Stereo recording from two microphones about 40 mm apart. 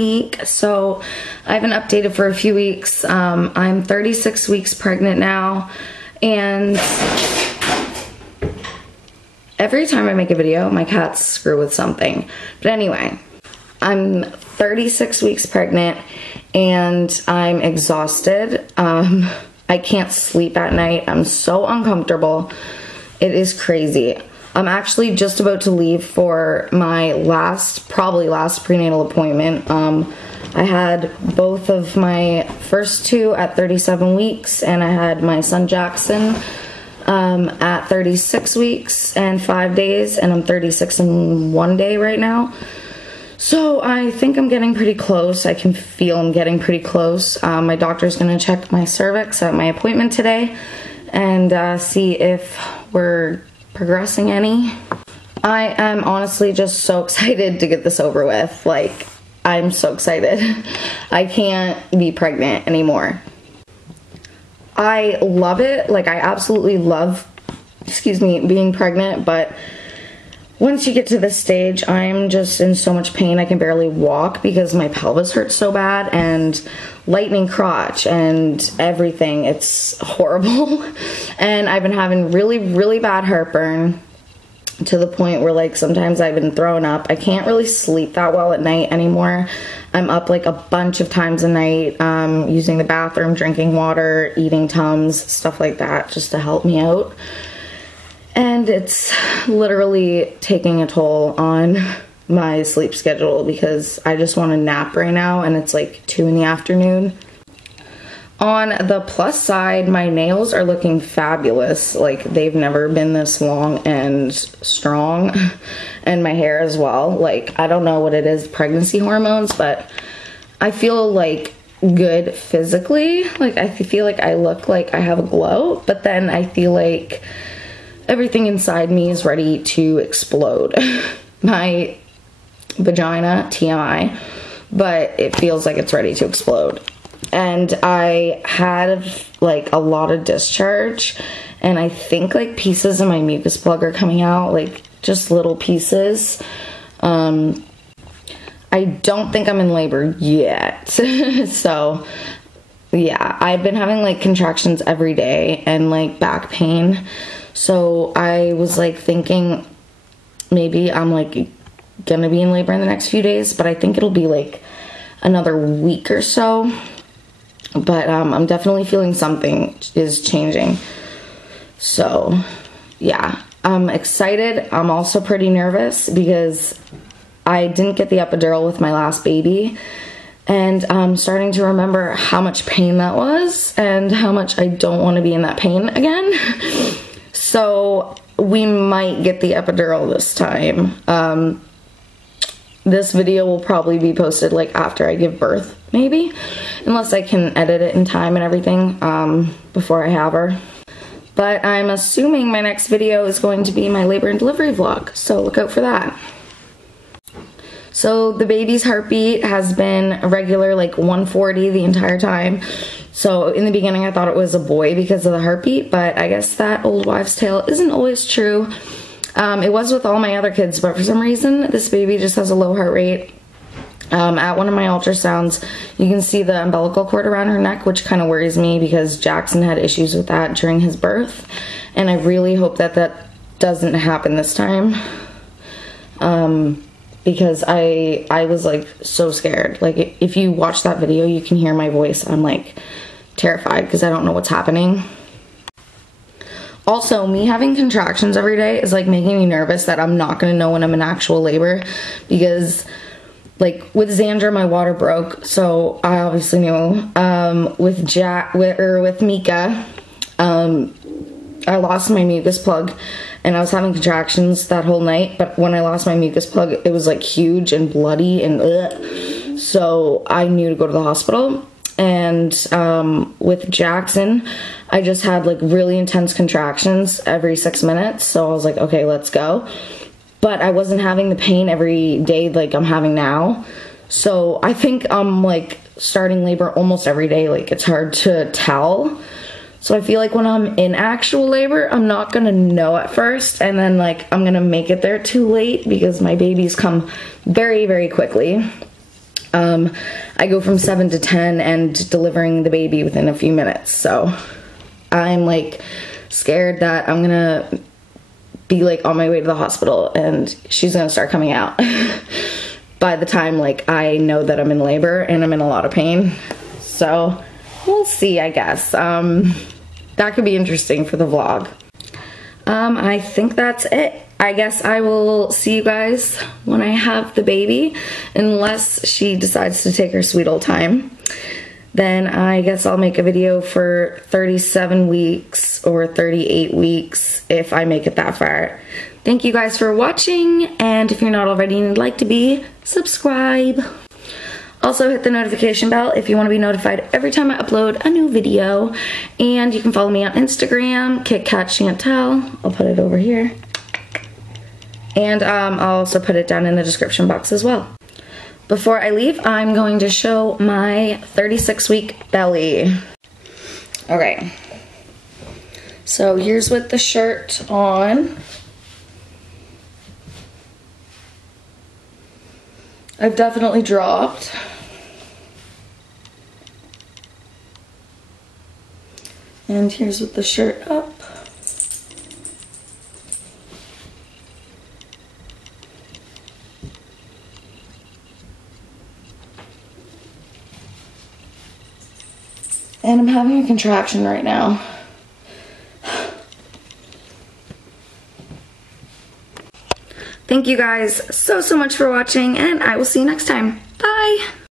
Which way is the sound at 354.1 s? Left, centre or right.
Left.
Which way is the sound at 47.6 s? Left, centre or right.
Left.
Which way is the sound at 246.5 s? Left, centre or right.
Left.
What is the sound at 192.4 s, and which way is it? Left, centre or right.
Camera, left.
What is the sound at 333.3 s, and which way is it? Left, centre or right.
Speech, left.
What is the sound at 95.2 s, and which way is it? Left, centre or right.
Speech, left.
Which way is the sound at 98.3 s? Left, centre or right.
Left.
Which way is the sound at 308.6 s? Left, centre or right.
Left.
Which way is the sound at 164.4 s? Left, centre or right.
Left.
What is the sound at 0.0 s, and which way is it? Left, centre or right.
Speech, left.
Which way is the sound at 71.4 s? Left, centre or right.
Left.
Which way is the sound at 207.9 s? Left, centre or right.
Left.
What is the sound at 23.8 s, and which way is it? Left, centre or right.
Speech, left.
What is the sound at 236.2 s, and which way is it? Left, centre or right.
A woman's voice, left.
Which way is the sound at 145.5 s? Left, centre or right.
Left.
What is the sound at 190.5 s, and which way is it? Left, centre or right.
Speech, left.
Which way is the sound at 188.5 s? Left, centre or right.
Left.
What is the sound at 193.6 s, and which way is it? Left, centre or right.
Speech, left.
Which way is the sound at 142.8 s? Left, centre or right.
Left.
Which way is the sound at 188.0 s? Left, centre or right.
Centre.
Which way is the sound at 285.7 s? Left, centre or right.
Left.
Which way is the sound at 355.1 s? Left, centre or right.
Left.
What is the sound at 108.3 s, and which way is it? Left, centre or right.
Speech, left.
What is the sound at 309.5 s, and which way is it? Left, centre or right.
Speech, left.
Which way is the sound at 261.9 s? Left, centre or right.
Left.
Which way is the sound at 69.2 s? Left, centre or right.
Left.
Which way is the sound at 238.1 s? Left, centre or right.
Left.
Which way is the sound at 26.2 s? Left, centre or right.
Left.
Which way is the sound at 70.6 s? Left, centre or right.
Left.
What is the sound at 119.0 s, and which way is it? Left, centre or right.
Speech, left.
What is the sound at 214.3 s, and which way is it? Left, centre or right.
Speech, left.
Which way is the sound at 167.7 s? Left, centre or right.
Left.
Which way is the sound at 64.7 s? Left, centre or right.
Left.